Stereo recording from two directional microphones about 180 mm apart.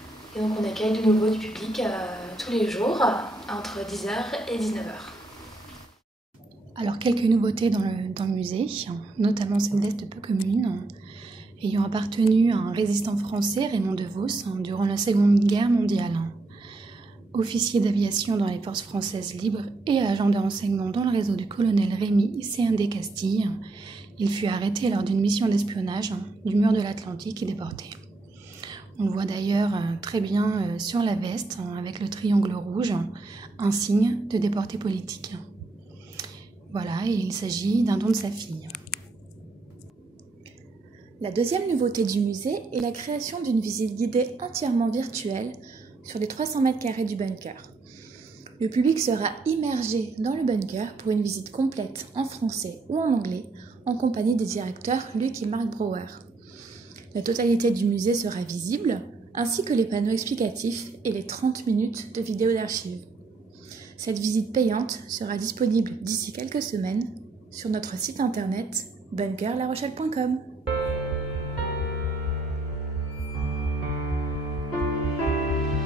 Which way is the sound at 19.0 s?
25° right (ahead or behind).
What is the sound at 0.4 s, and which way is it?
A woman's voice, centre (ahead or behind).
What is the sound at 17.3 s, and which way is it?
A woman's voice, 25° right (ahead or behind).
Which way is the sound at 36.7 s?
25° right (ahead or behind).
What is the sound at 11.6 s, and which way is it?
A woman's voice, 30° right (ahead or behind).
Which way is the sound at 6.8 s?
25° right (ahead or behind).